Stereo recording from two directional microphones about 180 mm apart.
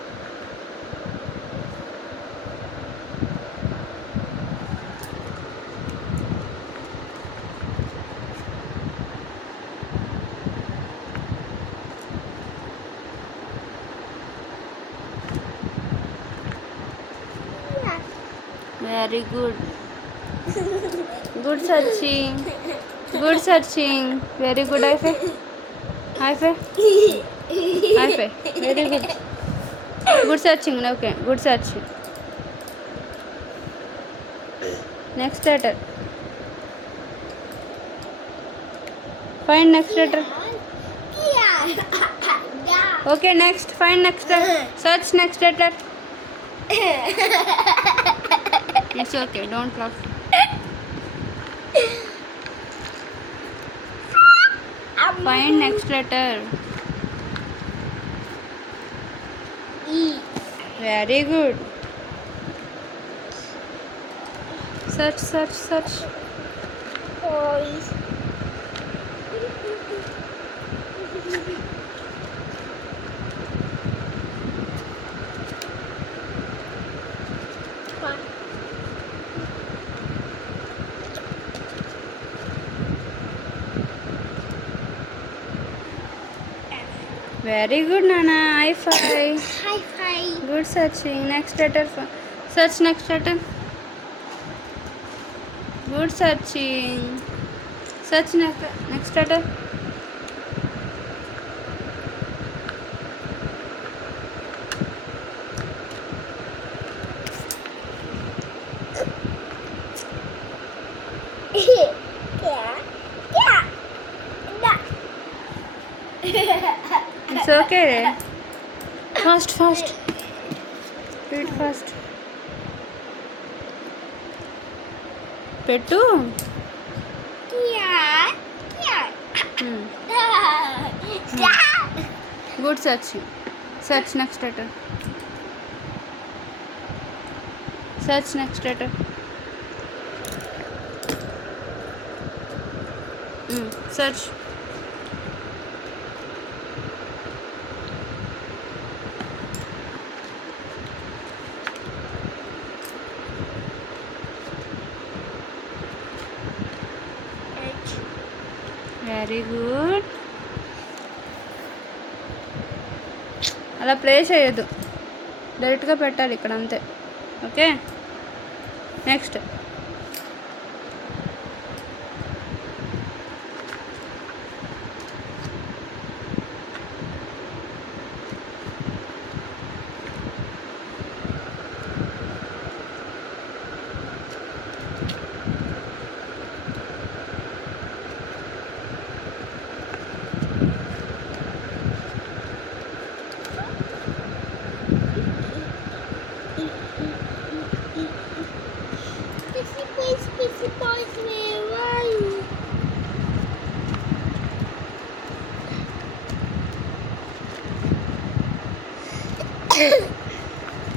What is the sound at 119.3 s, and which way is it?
A woman's voice, 45° left (ahead or behind).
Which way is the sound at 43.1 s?
10° right (ahead or behind).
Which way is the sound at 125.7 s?
30° left (ahead or behind).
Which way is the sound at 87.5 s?
5° left (ahead or behind).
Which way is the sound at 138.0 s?
Centre (ahead or behind).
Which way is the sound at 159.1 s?
5° right (ahead or behind).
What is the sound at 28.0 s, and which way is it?
A woman's voice, 5° left (ahead or behind).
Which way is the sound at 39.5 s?
10° right (ahead or behind).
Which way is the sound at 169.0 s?
10° left (ahead or behind).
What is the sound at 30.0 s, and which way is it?
Speech, 10° left (ahead or behind).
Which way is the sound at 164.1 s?
10° left (ahead or behind).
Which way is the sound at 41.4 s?
35° left (ahead or behind).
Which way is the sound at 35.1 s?
15° left (ahead or behind).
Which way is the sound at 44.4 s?
Centre (ahead or behind).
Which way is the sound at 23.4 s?
5° left (ahead or behind).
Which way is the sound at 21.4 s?
10° left (ahead or behind).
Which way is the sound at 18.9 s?
10° right (ahead or behind).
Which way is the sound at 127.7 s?
15° left (ahead or behind).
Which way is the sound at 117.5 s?
10° left (ahead or behind).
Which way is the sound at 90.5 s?
15° left (ahead or behind).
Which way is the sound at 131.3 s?
10° left (ahead or behind).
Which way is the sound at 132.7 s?
15° left (ahead or behind).